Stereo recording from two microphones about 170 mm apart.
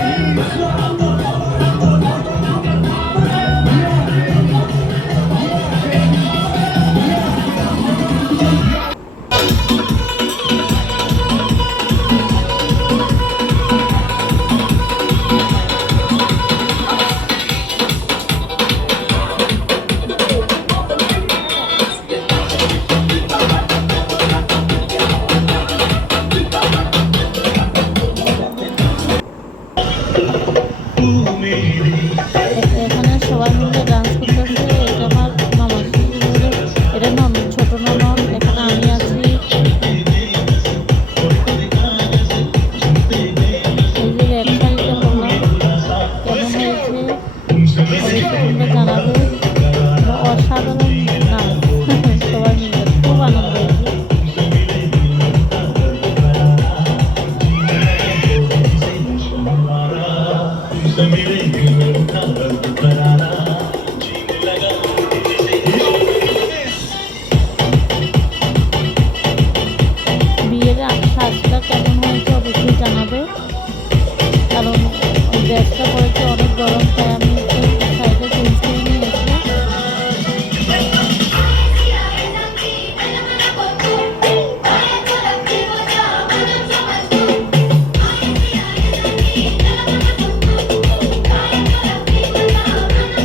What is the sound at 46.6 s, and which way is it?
Music, 55° left (ahead or behind).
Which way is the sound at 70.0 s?
50° left (ahead or behind).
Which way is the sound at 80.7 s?
50° left (ahead or behind).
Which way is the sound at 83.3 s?
50° left (ahead or behind).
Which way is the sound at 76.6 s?
50° left (ahead or behind).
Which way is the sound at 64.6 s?
55° left (ahead or behind).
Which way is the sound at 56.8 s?
55° left (ahead or behind).